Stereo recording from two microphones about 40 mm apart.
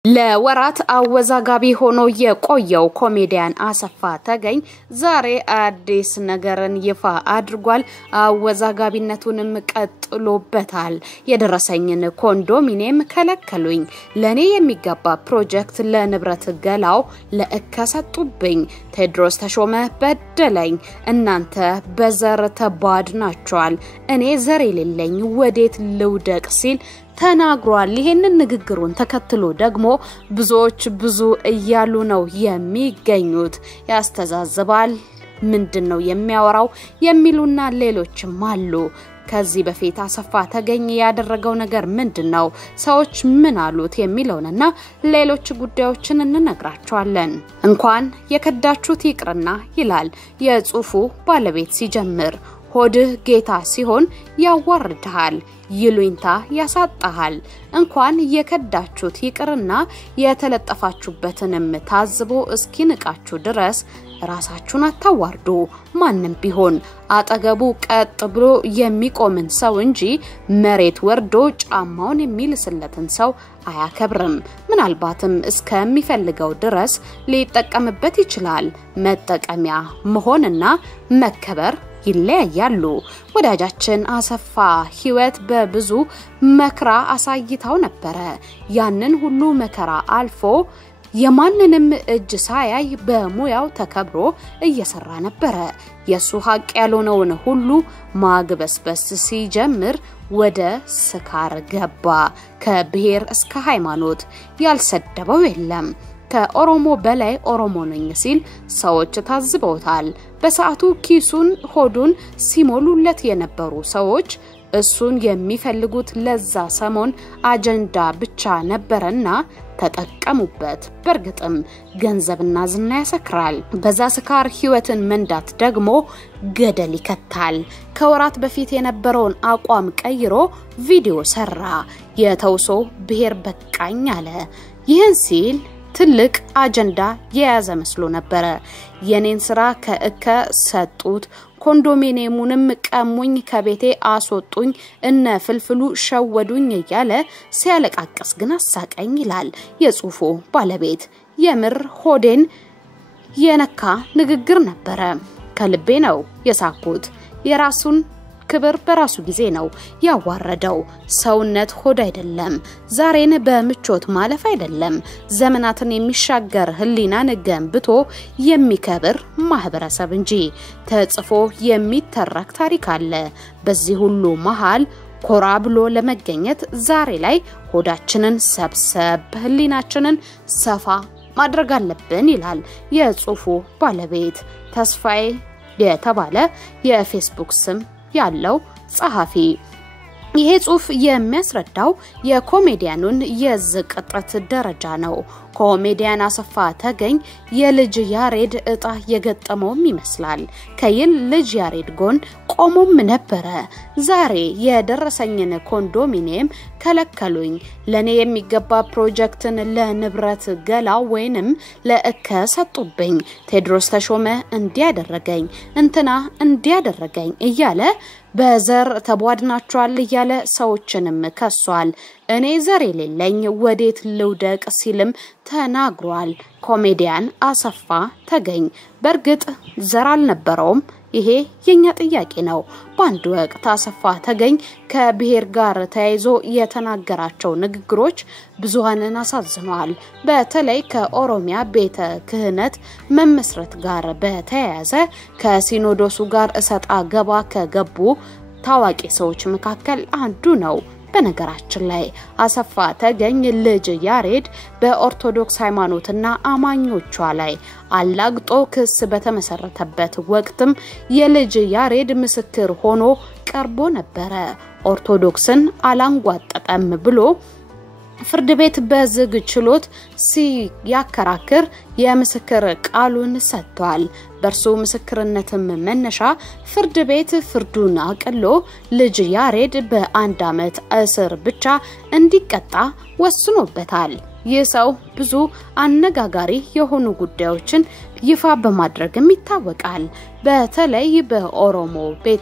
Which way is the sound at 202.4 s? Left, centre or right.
Centre.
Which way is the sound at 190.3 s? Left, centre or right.
Centre.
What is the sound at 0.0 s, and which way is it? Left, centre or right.
Speech, centre.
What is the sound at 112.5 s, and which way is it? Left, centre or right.
A woman's voice, centre.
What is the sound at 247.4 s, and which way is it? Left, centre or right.
Speech, centre.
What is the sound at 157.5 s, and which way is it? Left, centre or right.
Speech, centre.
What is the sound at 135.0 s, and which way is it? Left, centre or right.
Speech, centre.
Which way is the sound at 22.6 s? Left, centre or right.
Centre.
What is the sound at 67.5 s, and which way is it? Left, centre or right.
A woman's voice, centre.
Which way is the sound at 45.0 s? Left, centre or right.
Centre.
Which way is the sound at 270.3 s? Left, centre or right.
Left.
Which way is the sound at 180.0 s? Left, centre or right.
Centre.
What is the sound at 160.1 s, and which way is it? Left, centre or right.
Speech, centre.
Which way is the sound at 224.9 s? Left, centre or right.
Centre.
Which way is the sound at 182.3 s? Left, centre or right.
Left.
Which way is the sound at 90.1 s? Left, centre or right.
Centre.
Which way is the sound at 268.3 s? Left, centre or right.
Left.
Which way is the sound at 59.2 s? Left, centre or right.
Left.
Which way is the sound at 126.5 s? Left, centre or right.
Centre.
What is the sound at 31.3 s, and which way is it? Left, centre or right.
A woman's voice, centre.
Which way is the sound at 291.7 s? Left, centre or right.
Centre.